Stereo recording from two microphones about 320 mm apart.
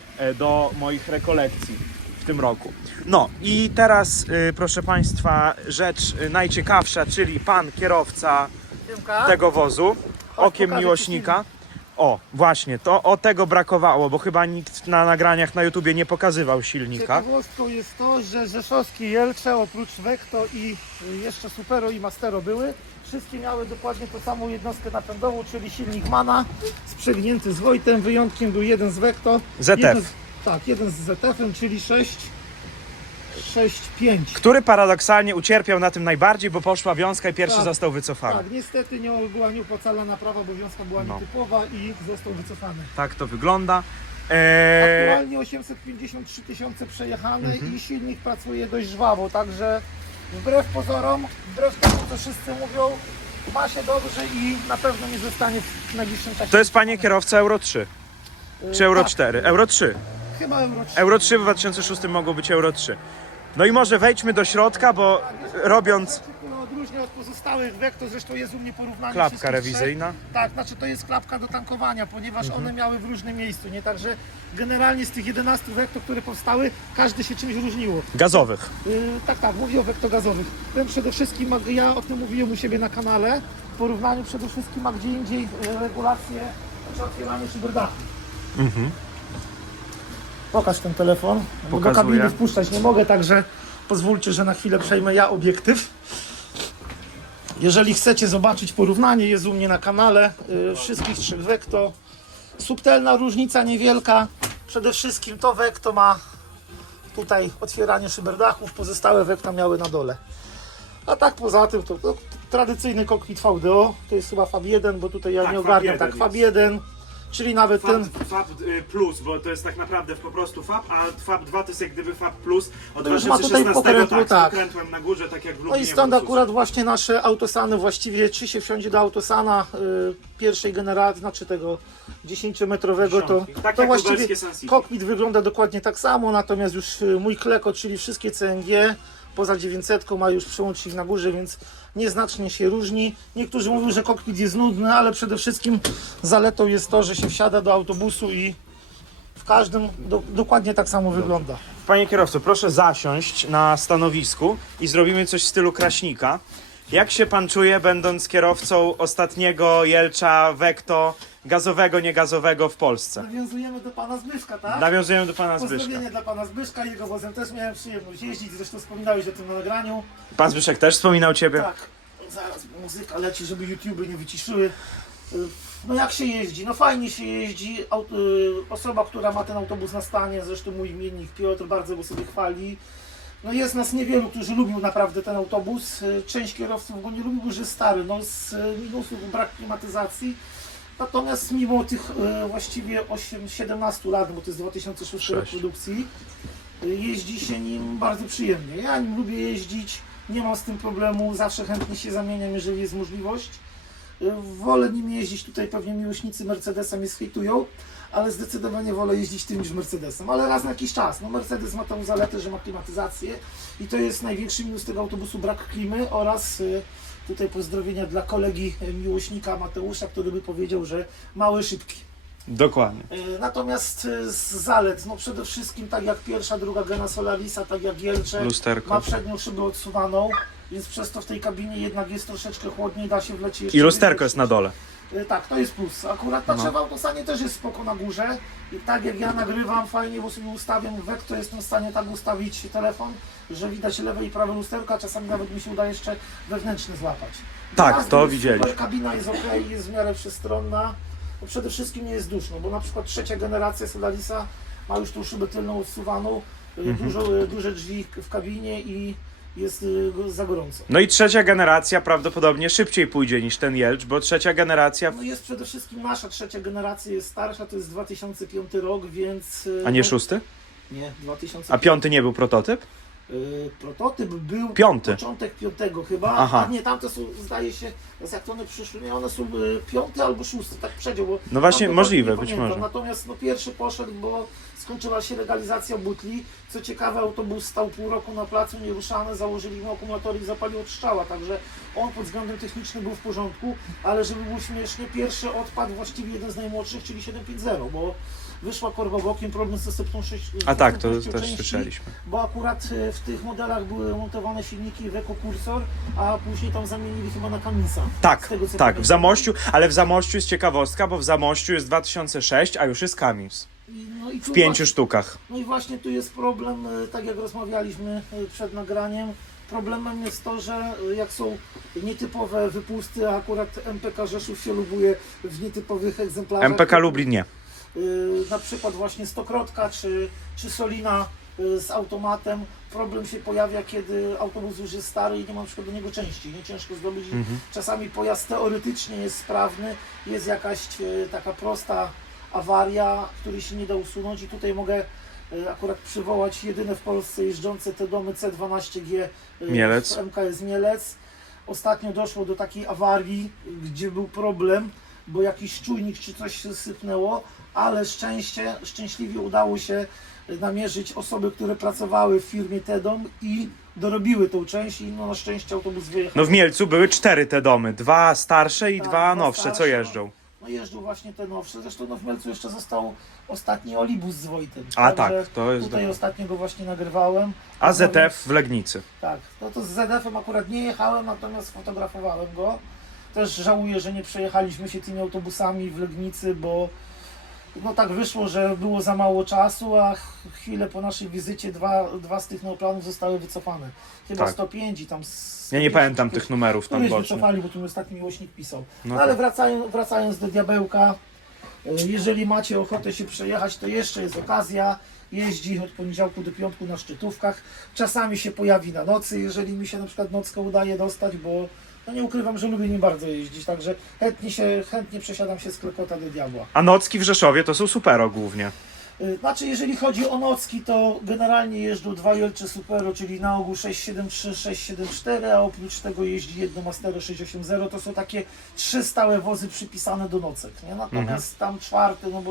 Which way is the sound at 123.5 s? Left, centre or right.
Centre.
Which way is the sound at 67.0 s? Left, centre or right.
Right.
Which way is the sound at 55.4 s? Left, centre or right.
Centre.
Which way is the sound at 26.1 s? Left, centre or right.
Centre.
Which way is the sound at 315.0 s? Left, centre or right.
Centre.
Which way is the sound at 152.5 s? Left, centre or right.
Centre.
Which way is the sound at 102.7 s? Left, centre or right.
Right.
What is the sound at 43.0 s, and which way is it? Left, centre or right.
Speech, centre.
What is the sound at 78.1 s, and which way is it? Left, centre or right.
Speech, centre.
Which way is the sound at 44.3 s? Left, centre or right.
Centre.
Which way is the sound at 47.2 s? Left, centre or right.
Left.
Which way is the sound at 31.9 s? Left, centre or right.
Left.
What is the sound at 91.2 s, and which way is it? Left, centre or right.
Speech, centre.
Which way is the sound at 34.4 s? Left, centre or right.
Centre.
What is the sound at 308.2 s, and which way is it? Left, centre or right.
Speech, centre.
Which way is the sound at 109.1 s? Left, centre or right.
Right.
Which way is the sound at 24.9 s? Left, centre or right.
Centre.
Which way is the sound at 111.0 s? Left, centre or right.
Centre.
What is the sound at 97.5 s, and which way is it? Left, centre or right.
Speech, right.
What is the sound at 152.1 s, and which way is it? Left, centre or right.
Speech, centre.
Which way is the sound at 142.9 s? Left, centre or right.
Right.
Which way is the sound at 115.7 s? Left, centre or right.
Right.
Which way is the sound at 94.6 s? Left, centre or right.
Right.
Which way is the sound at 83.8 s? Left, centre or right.
Centre.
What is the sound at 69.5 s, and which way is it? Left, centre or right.
Speech, centre.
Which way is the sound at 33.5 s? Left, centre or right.
Left.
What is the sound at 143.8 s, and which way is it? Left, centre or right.
A man's voice, right.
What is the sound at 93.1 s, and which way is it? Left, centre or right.
Speech, right.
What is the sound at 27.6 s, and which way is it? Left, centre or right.
Speech, left.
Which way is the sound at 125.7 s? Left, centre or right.
Centre.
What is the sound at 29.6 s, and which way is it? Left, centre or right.
Speech, centre.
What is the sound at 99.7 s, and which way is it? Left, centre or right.
Speech, right.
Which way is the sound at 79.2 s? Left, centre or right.
Right.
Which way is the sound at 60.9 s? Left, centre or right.
Centre.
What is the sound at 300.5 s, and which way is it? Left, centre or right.
Speech, centre.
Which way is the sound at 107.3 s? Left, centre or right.
Centre.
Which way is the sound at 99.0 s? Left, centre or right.
Right.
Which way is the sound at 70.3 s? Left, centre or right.
Right.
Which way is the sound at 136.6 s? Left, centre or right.
Centre.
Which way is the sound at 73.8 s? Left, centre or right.
Centre.